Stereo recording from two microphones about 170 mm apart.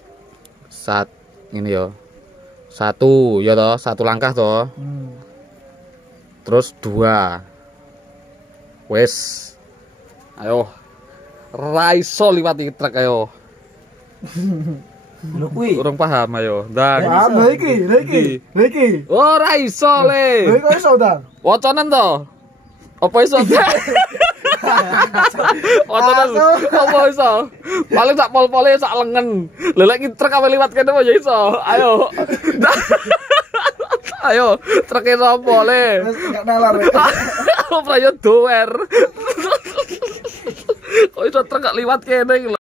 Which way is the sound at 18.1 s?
20° right (ahead or behind).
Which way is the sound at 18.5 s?
40° right (ahead or behind).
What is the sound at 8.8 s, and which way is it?
Speech, 25° right (ahead or behind).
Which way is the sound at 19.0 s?
20° right (ahead or behind).